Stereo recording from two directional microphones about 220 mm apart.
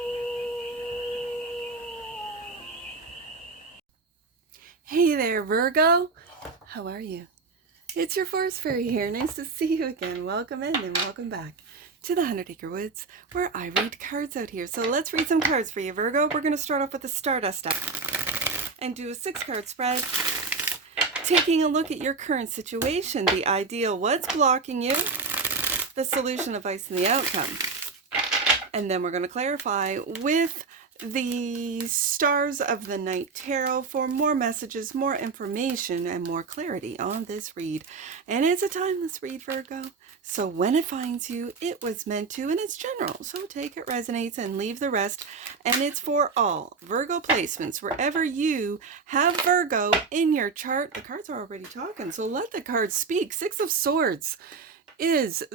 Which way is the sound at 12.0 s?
40° right (ahead or behind).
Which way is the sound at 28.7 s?
30° right (ahead or behind).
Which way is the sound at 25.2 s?
10° right (ahead or behind).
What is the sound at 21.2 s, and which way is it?
Speech, 30° right (ahead or behind).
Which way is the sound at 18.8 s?
30° right (ahead or behind).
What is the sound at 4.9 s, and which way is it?
Speech, 40° right (ahead or behind).